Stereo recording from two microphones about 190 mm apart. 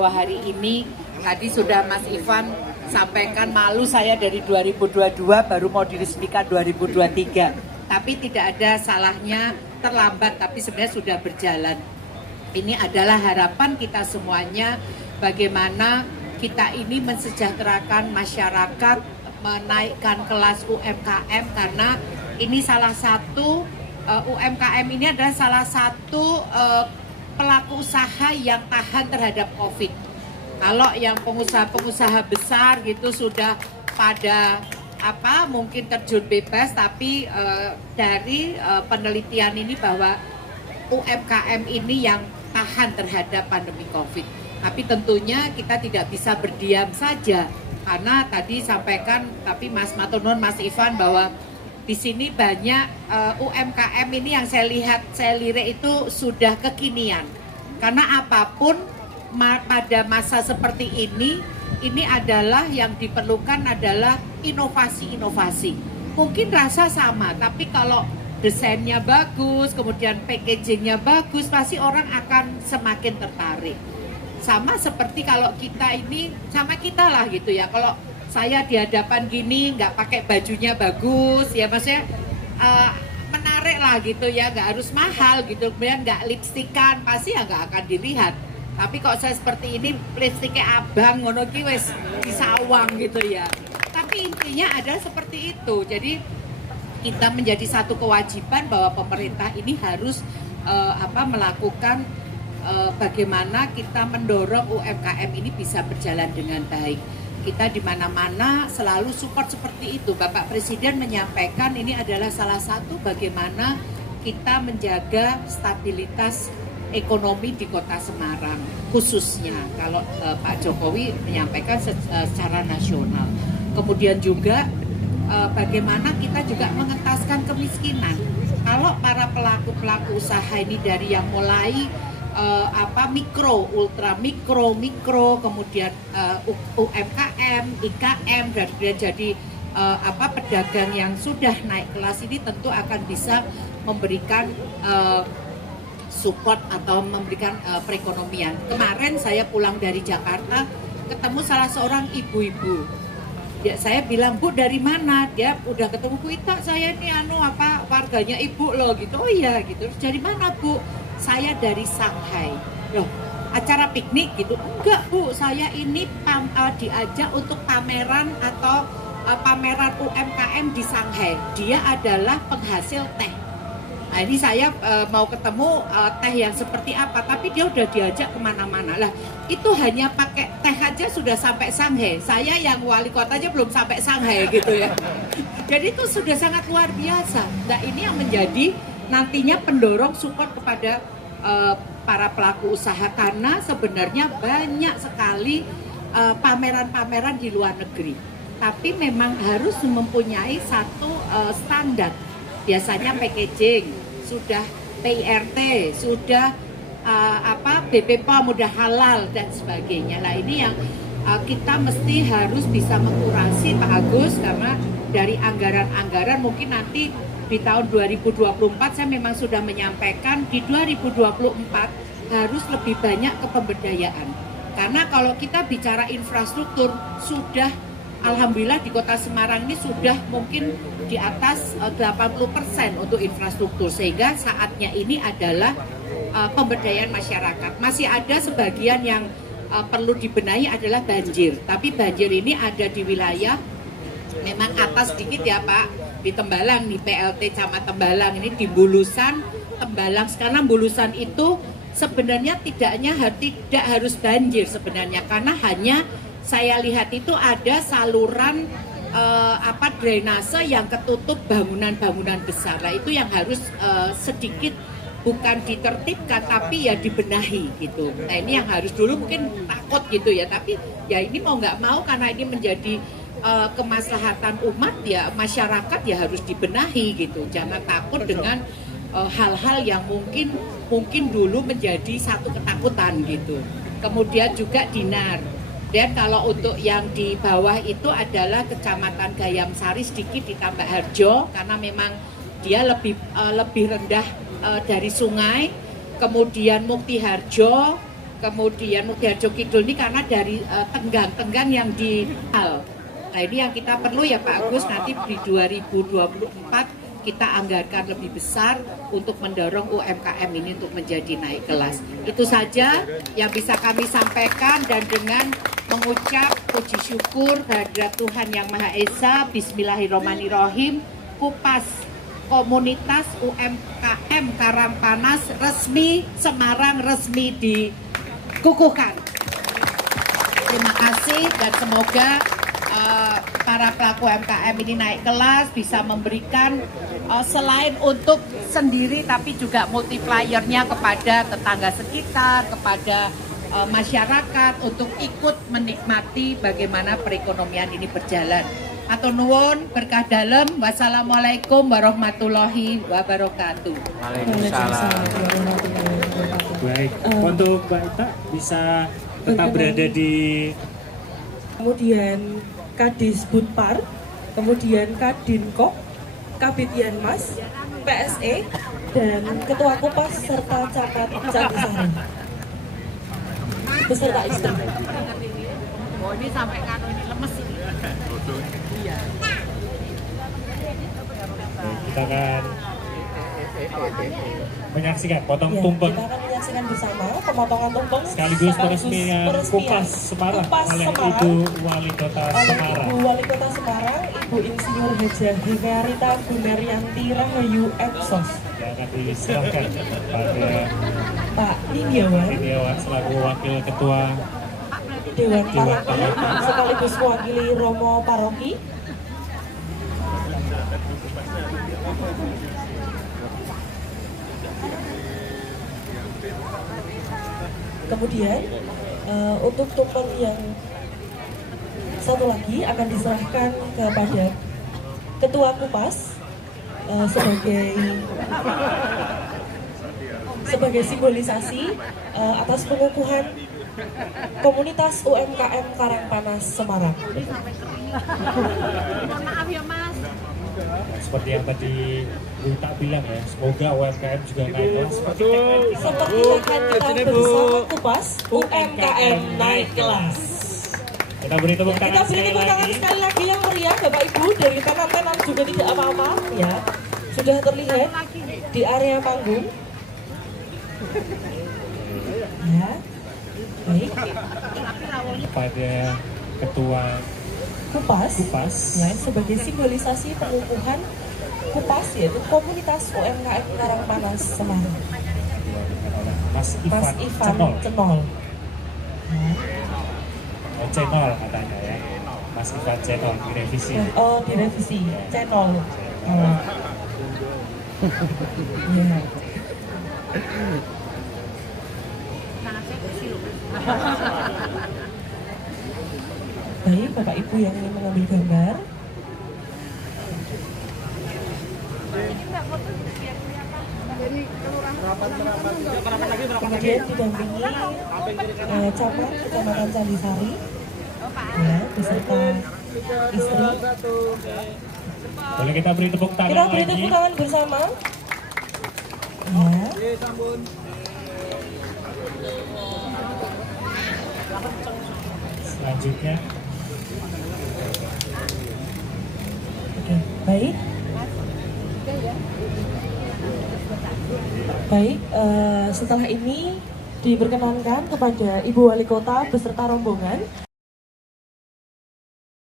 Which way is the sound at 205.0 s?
50° left (ahead or behind).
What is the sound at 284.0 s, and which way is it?
A woman's voice, 45° left (ahead or behind).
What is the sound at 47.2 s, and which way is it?
A woman's voice, 50° left (ahead or behind).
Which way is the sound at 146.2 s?
50° left (ahead or behind).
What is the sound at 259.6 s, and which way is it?
A woman's voice, 45° left (ahead or behind).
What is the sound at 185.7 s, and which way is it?
Speech, 50° left (ahead or behind).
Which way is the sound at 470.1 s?
40° left (ahead or behind).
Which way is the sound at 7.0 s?
30° left (ahead or behind).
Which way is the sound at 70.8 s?
50° left (ahead or behind).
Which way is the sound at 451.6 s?
30° left (ahead or behind).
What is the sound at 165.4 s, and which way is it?
Speech, 45° left (ahead or behind).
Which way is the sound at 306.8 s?
50° left (ahead or behind).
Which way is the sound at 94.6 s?
50° left (ahead or behind).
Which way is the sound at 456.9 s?
45° left (ahead or behind).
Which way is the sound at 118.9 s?
50° left (ahead or behind).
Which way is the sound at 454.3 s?
45° left (ahead or behind).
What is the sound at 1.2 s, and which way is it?
A woman's voice, 50° right (ahead or behind).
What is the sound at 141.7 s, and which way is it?
A woman's voice, 50° left (ahead or behind).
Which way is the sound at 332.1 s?
40° left (ahead or behind).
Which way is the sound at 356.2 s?
10° right (ahead or behind).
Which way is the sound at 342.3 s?
15° left (ahead or behind).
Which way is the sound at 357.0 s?
60° left (ahead or behind).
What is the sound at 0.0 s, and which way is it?
A woman's voice, 35° right (ahead or behind).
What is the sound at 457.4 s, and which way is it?
Speech, 30° left (ahead or behind).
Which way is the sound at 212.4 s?
50° left (ahead or behind).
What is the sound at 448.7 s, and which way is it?
A woman's voice, 30° left (ahead or behind).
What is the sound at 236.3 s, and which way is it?
A woman's voice, 50° left (ahead or behind).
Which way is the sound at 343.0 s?
30° left (ahead or behind).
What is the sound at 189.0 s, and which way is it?
A woman's voice, 50° left (ahead or behind).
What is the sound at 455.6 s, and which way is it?
Speech, 30° left (ahead or behind).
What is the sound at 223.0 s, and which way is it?
A woman's voice, 50° left (ahead or behind).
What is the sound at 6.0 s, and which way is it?
Speech, 10° left (ahead or behind).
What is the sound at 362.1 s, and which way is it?
A woman's voice, 60° left (ahead or behind).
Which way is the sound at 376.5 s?
Centre (ahead or behind).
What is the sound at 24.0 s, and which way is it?
A woman's voice, 50° left (ahead or behind).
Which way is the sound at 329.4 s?
65° right (ahead or behind).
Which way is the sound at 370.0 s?
35° left (ahead or behind).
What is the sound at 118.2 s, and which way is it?
Vehicle, 50° left (ahead or behind).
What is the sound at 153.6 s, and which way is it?
A woman's voice, 50° left (ahead or behind).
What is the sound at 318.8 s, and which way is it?
A woman's voice, 45° left (ahead or behind).